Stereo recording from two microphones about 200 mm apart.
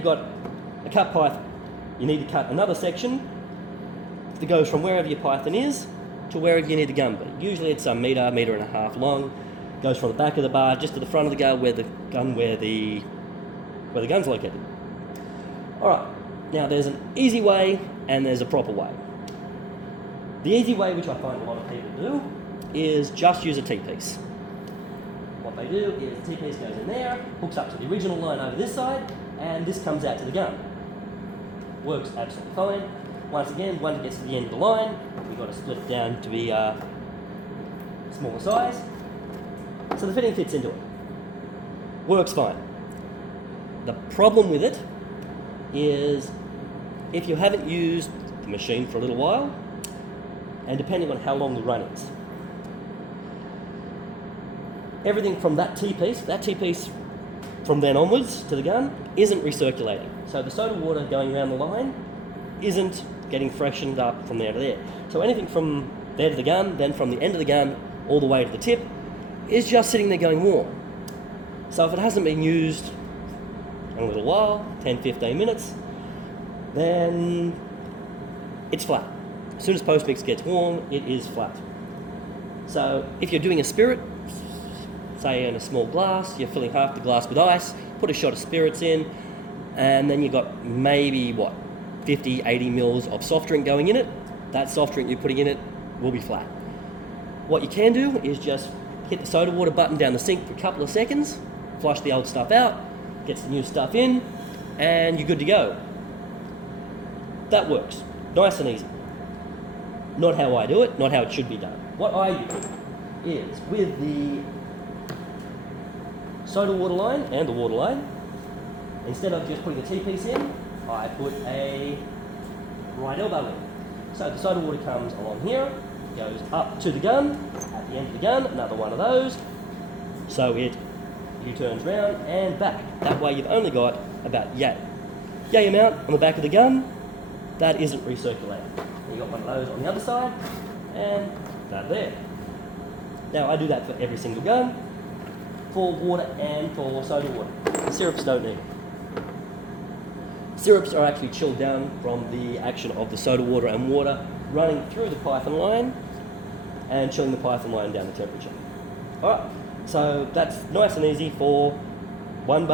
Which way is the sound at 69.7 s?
45° right (ahead or behind).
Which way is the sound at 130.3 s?
40° right (ahead or behind).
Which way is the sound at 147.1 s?
20° right (ahead or behind).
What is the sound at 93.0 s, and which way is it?
Speech, 45° right (ahead or behind).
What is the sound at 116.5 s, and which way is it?
Speech, 20° right (ahead or behind).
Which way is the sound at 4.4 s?
35° right (ahead or behind).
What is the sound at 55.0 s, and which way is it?
A man's voice, 30° right (ahead or behind).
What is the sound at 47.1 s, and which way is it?
A man's voice, 35° right (ahead or behind).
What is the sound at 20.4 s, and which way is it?
Speech, 40° right (ahead or behind).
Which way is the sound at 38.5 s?
20° right (ahead or behind).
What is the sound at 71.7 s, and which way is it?
Speech, 40° right (ahead or behind).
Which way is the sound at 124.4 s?
20° right (ahead or behind).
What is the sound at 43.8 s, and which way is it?
Speech, 45° right (ahead or behind).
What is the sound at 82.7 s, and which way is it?
Speech, 40° right (ahead or behind).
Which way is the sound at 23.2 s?
40° right (ahead or behind).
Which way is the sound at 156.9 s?
40° right (ahead or behind).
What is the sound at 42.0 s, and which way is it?
Speech, 40° right (ahead or behind).